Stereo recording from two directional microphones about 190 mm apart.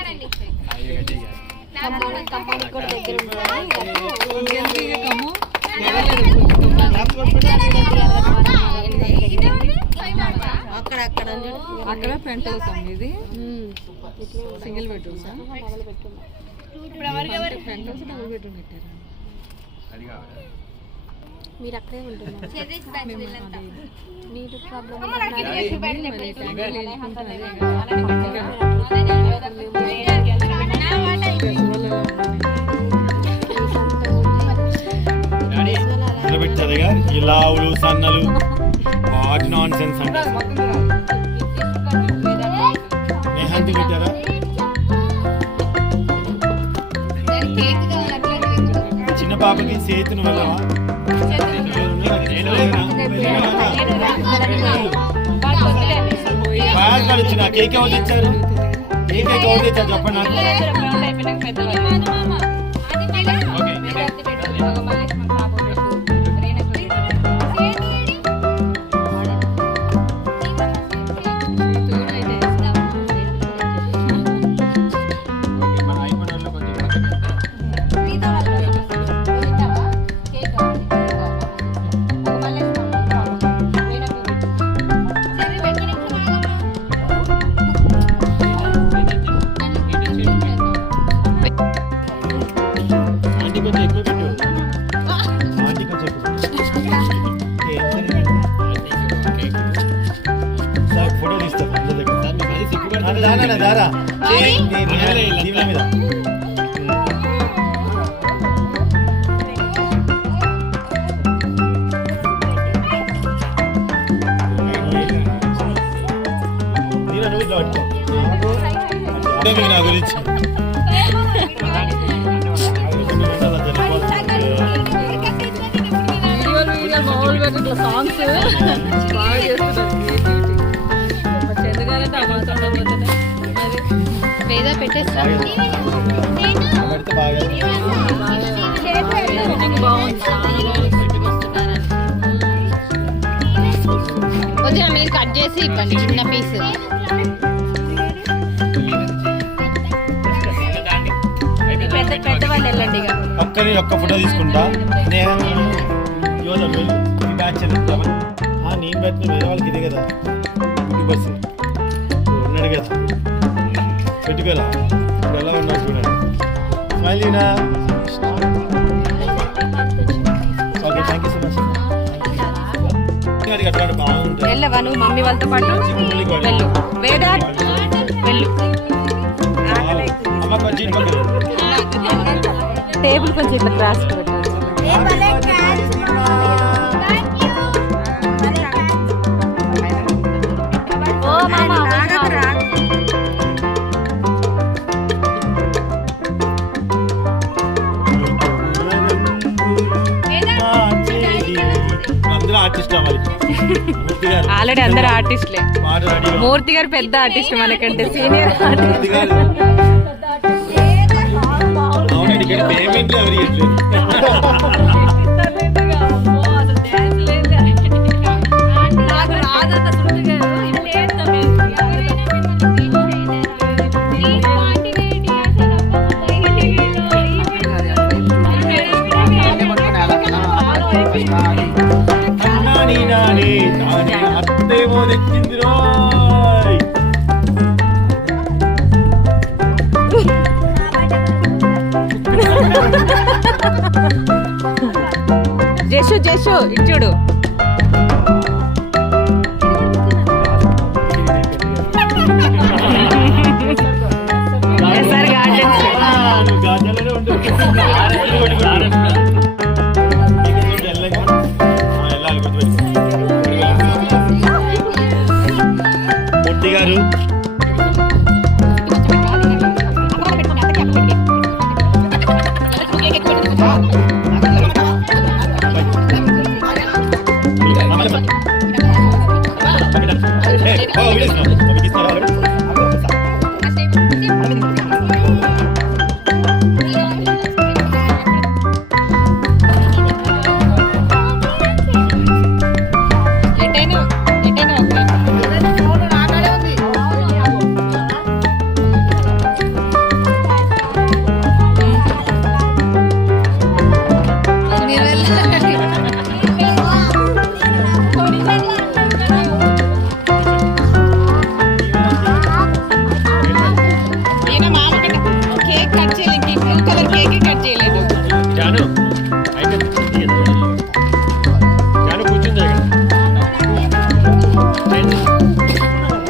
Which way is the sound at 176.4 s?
Centre (ahead or behind).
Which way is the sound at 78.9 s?
Centre (ahead or behind).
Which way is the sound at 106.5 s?
Centre (ahead or behind).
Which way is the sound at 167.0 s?
60° right (ahead or behind).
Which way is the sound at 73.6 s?
Centre (ahead or behind).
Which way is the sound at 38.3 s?
Centre (ahead or behind).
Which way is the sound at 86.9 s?
Centre (ahead or behind).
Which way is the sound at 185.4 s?
65° right (ahead or behind).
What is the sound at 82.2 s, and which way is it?
Music, centre (ahead or behind).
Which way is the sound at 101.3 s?
Centre (ahead or behind).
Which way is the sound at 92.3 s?
Centre (ahead or behind).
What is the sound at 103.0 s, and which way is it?
Music, 60° right (ahead or behind).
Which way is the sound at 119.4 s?
65° right (ahead or behind).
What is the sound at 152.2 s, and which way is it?
Music, 15° left (ahead or behind).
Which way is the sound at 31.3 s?
Centre (ahead or behind).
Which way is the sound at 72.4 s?
Centre (ahead or behind).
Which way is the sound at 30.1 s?
Centre (ahead or behind).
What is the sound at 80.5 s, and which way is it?
Music, centre (ahead or behind).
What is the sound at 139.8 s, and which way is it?
Music, 30° right (ahead or behind).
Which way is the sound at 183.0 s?
15° left (ahead or behind).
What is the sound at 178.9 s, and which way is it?
Salsa music, centre (ahead or behind).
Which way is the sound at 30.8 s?
15° right (ahead or behind).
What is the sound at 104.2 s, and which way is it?
Speech, 40° right (ahead or behind).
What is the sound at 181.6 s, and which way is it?
Music, centre (ahead or behind).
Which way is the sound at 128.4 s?
15° right (ahead or behind).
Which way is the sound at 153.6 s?
60° right (ahead or behind).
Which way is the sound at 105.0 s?
55° right (ahead or behind).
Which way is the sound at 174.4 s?
15° left (ahead or behind).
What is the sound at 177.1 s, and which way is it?
Speech, 15° left (ahead or behind).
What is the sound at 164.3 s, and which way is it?
Music, 60° right (ahead or behind).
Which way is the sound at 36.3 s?
60° right (ahead or behind).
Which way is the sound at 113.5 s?
Centre (ahead or behind).